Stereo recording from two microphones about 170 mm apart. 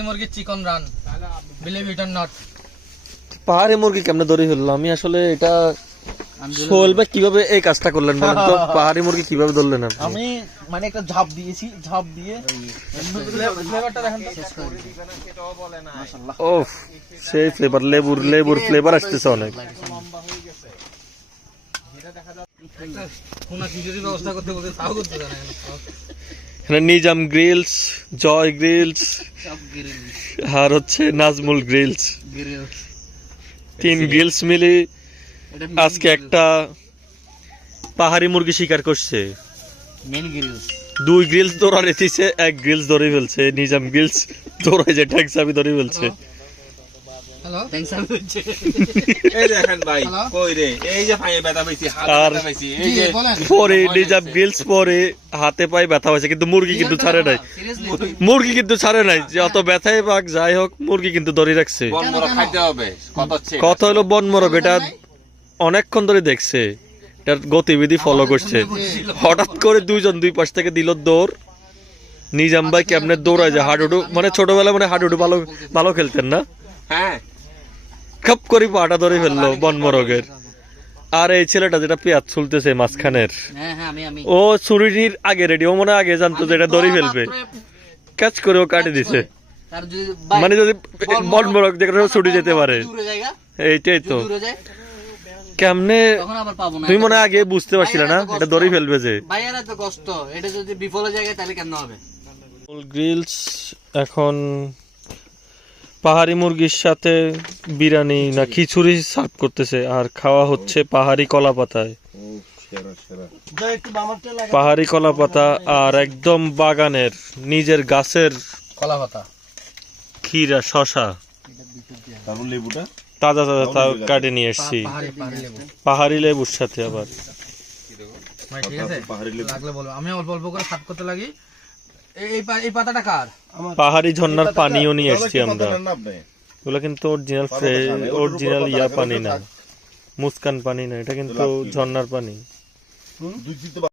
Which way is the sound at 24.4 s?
20° right (ahead or behind).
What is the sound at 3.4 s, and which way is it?
A man's voice, 15° right (ahead or behind).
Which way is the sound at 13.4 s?
5° left (ahead or behind).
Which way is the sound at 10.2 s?
Centre (ahead or behind).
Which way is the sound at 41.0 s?
5° right (ahead or behind).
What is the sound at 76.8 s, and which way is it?
Speech, 10° left (ahead or behind).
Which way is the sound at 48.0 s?
15° right (ahead or behind).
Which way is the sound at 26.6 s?
Centre (ahead or behind).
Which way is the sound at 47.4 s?
30° right (ahead or behind).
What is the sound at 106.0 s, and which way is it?
Speech, centre (ahead or behind).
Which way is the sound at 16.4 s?
10° right (ahead or behind).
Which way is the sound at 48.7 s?
Centre (ahead or behind).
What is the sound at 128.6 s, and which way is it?
Speech, centre (ahead or behind).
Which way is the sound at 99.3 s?
Centre (ahead or behind).